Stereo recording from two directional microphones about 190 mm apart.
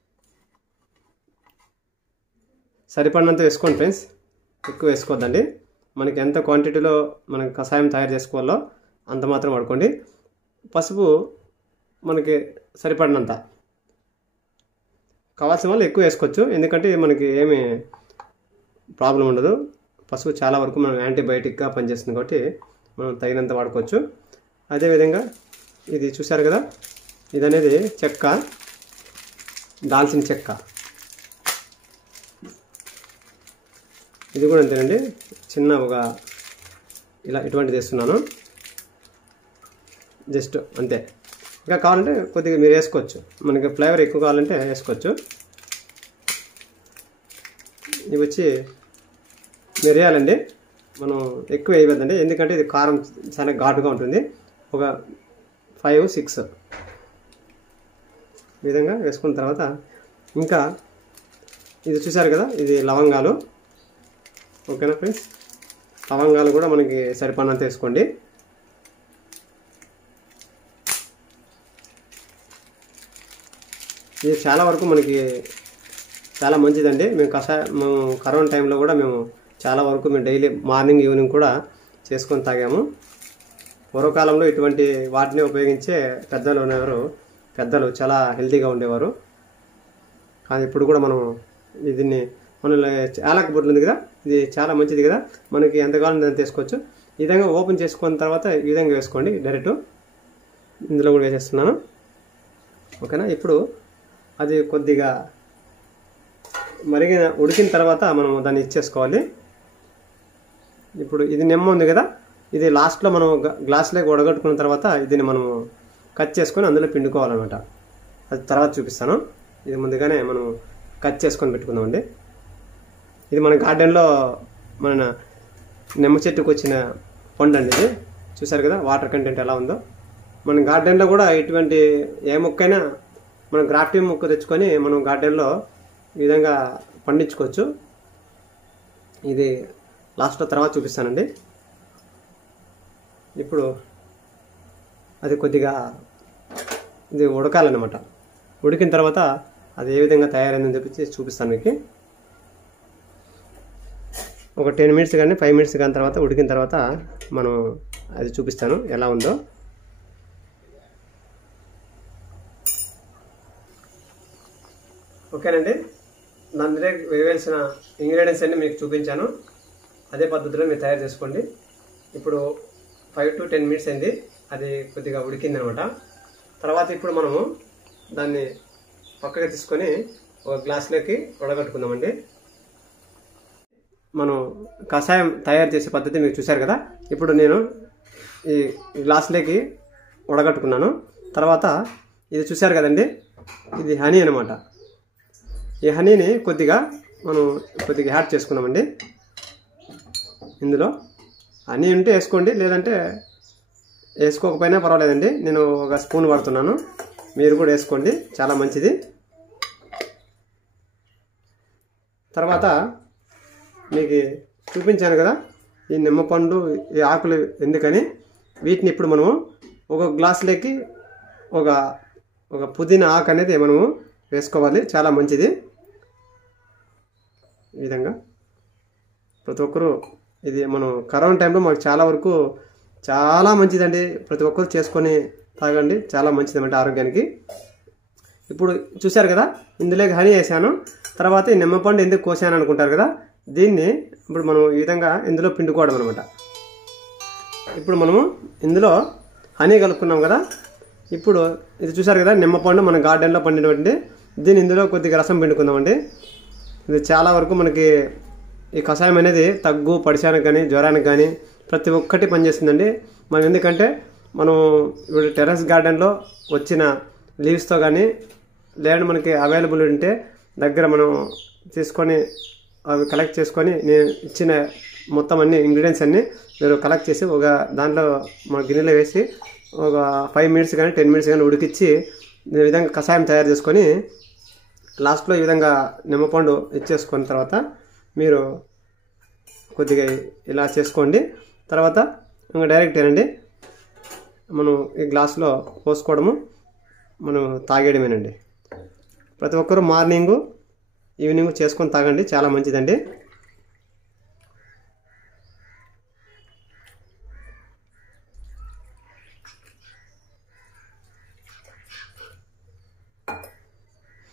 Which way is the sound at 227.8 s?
30° right (ahead or behind).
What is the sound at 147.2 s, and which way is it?
Speech, 25° right (ahead or behind).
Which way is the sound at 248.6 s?
25° right (ahead or behind).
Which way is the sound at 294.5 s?
30° right (ahead or behind).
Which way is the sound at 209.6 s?
Centre (ahead or behind).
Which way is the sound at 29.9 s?
30° right (ahead or behind).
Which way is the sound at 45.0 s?
35° right (ahead or behind).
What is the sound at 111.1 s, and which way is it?
Speech, 25° right (ahead or behind).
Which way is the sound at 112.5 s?
20° right (ahead or behind).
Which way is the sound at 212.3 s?
30° right (ahead or behind).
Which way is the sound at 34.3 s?
35° right (ahead or behind).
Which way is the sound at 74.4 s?
30° right (ahead or behind).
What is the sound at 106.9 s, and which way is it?
Speech, 40° right (ahead or behind).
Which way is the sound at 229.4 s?
25° right (ahead or behind).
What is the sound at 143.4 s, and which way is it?
Speech, 30° right (ahead or behind).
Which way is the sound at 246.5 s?
50° right (ahead or behind).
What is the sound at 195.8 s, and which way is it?
Speech, 20° right (ahead or behind).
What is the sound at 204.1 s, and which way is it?
Speech, 25° right (ahead or behind).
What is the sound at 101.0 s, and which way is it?
Speech, 30° right (ahead or behind).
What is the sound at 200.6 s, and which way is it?
Speech, 25° right (ahead or behind).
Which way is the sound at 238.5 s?
30° right (ahead or behind).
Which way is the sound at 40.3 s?
30° right (ahead or behind).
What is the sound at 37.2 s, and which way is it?
Speech, 30° right (ahead or behind).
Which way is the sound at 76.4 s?
30° right (ahead or behind).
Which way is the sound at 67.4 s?
25° right (ahead or behind).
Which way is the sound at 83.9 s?
30° right (ahead or behind).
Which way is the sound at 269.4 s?
15° right (ahead or behind).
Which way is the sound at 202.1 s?
25° right (ahead or behind).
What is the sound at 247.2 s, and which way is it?
Music, 50° right (ahead or behind).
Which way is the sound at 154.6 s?
35° right (ahead or behind).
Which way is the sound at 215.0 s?
30° right (ahead or behind).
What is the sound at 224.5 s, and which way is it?
Speech, 30° right (ahead or behind).